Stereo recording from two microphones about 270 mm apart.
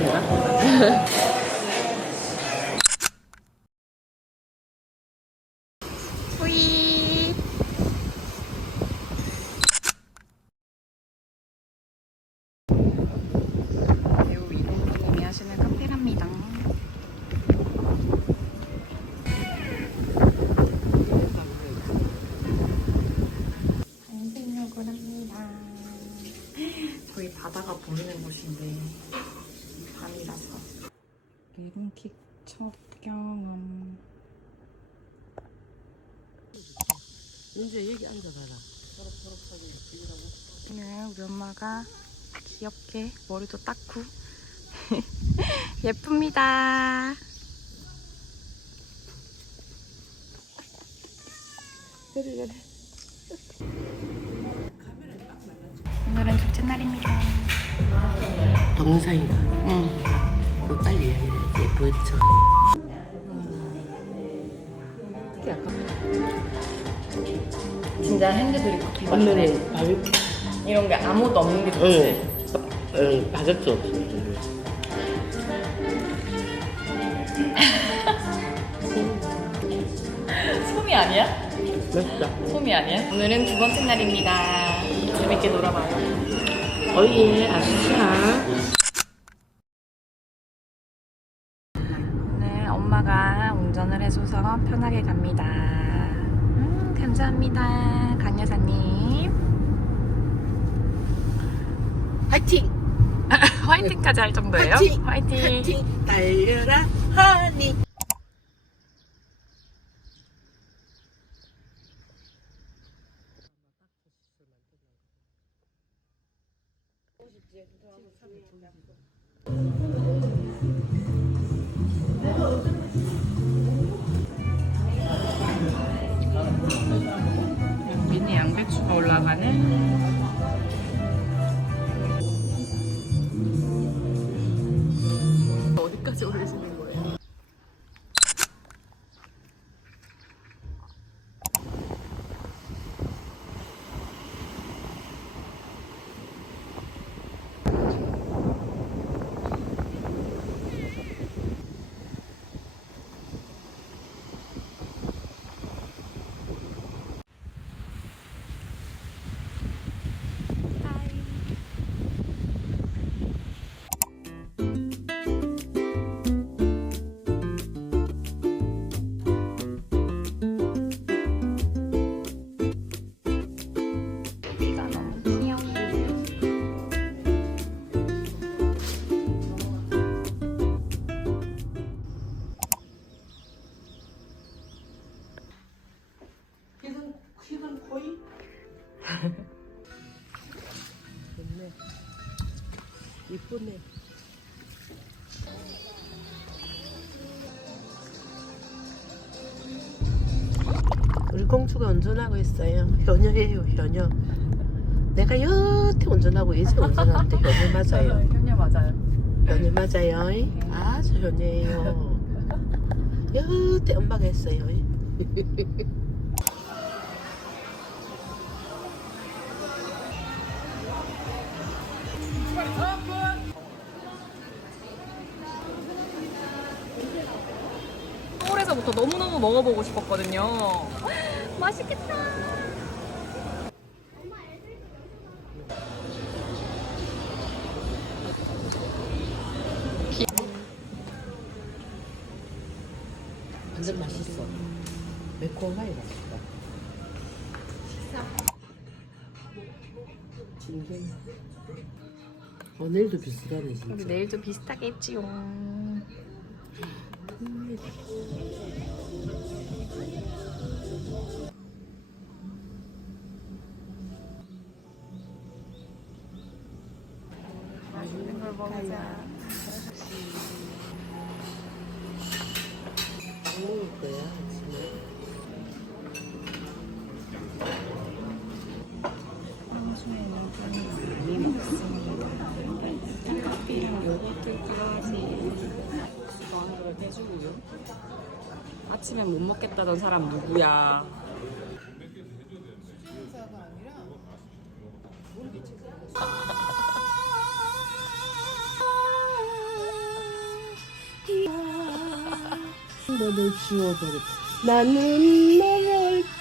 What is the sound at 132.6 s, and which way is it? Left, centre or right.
Music, centre.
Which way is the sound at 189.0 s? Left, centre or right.
Centre.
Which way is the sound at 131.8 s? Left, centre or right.
Centre.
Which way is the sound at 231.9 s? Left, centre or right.
Centre.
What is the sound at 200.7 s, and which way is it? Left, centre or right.
Speech, centre.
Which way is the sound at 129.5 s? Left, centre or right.
Centre.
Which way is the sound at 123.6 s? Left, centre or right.
Centre.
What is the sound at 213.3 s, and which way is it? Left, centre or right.
Speech, centre.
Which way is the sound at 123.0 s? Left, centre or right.
Centre.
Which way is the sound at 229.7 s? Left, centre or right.
Centre.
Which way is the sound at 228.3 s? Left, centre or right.
Centre.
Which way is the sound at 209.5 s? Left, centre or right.
Centre.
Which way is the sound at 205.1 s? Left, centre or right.
Centre.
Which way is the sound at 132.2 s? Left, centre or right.
Left.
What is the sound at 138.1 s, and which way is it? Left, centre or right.
Scissors, centre.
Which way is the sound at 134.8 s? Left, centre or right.
Left.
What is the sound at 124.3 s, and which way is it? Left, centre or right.
Music, centre.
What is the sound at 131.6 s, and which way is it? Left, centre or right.
Music, left.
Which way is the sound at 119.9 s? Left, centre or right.
Left.